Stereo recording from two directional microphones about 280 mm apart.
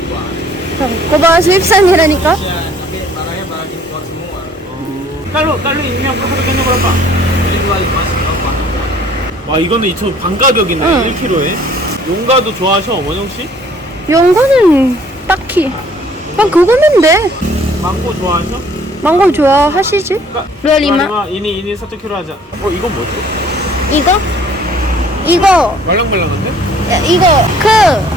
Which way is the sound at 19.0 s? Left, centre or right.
Centre.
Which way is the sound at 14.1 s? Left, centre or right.
Centre.